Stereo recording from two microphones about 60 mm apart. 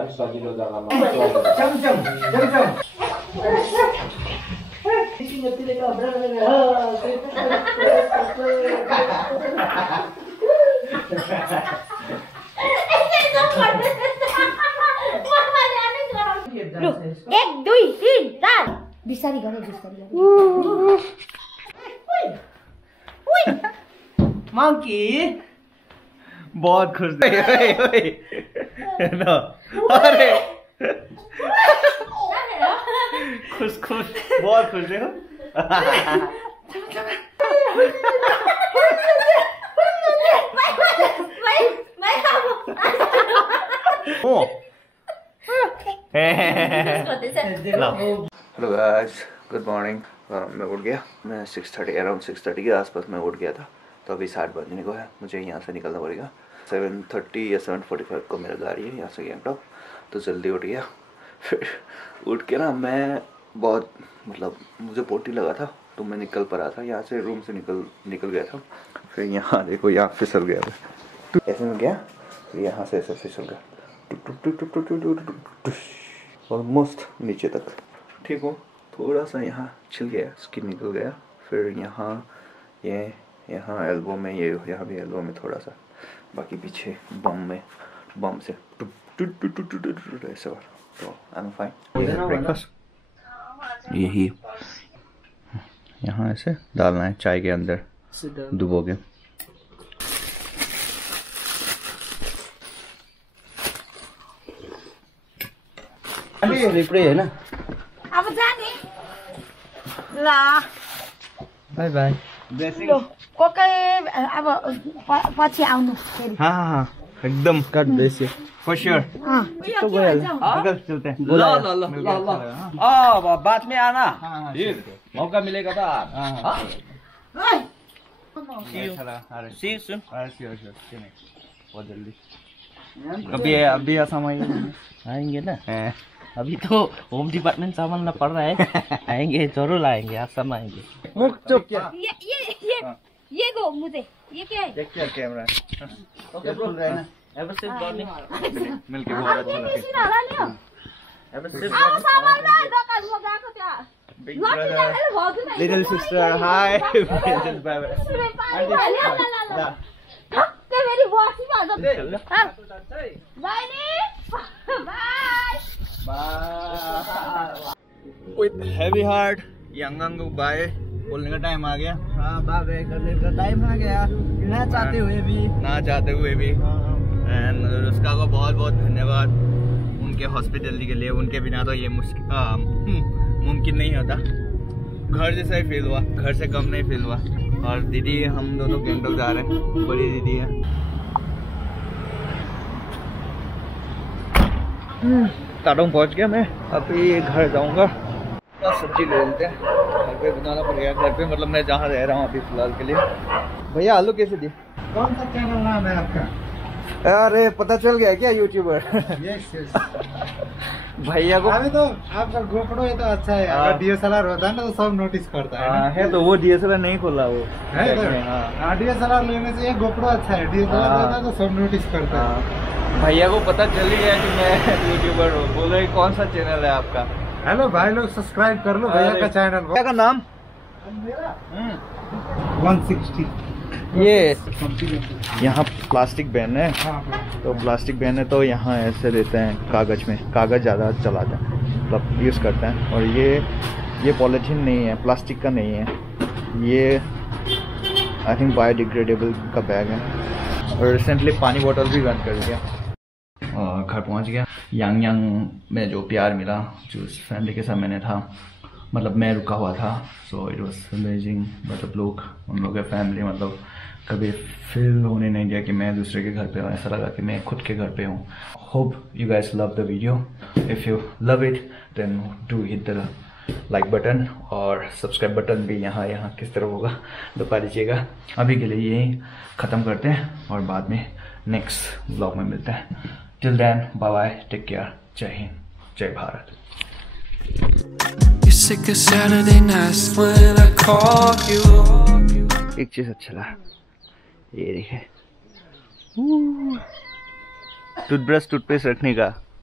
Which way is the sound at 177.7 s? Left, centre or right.
Left.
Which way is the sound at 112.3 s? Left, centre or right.
Centre.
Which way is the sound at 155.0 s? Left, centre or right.
Right.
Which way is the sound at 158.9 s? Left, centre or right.
Left.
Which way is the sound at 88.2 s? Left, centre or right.
Centre.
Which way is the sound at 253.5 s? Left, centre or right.
Centre.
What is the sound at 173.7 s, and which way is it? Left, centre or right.
Speech, right.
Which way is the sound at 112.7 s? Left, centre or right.
Centre.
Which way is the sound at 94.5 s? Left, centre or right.
Centre.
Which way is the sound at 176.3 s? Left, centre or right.
Centre.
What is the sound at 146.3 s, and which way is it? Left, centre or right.
Speech, left.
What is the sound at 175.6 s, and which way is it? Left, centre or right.
Speech, centre.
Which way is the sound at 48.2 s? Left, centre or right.
Centre.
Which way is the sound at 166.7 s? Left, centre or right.
Left.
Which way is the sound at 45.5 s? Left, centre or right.
Left.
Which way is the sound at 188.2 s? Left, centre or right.
Left.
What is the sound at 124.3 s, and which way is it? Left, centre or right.
Speech, centre.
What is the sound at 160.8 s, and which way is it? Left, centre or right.
A child's voice, right.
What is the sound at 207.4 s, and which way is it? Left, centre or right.
Speech, right.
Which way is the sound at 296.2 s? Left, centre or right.
Right.